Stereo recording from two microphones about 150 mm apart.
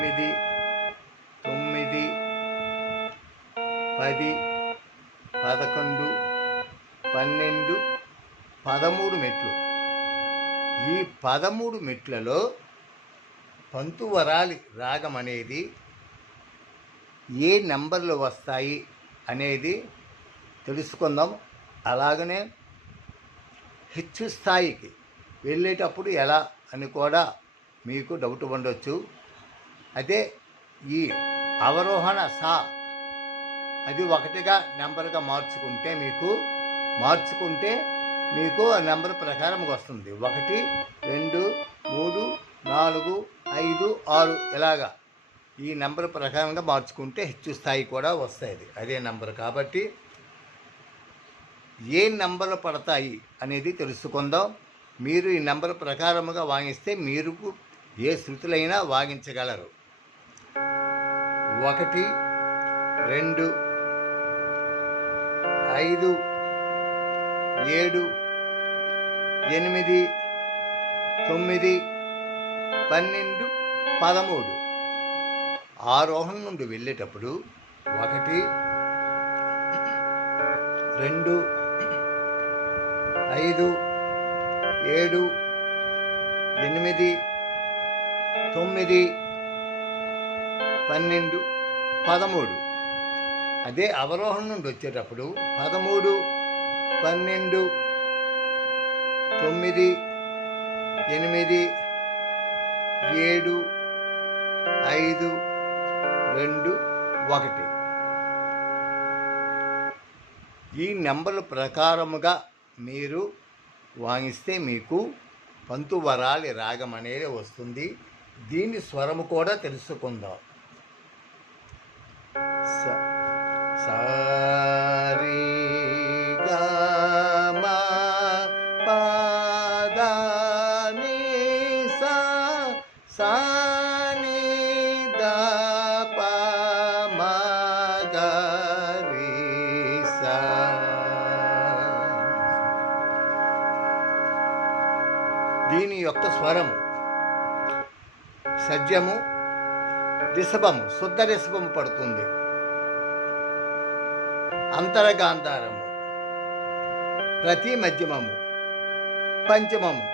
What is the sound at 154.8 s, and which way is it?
Speech, centre (ahead or behind).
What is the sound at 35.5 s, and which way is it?
Speech, 45° left (ahead or behind).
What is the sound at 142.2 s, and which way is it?
Singing bowl, 55° left (ahead or behind).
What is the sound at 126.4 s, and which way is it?
Music, centre (ahead or behind).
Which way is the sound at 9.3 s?
45° left (ahead or behind).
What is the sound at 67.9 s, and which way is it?
Speech, 50° left (ahead or behind).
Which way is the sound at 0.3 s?
45° left (ahead or behind).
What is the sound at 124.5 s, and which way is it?
Mantra, 5° left (ahead or behind).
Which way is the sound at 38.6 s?
20° right (ahead or behind).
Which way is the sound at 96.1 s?
45° left (ahead or behind).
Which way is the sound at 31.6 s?
15° right (ahead or behind).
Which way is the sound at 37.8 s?
50° left (ahead or behind).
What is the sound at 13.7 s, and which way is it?
A man's voice, 10° left (ahead or behind).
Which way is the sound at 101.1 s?
Centre (ahead or behind).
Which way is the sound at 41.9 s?
25° right (ahead or behind).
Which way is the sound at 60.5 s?
55° left (ahead or behind).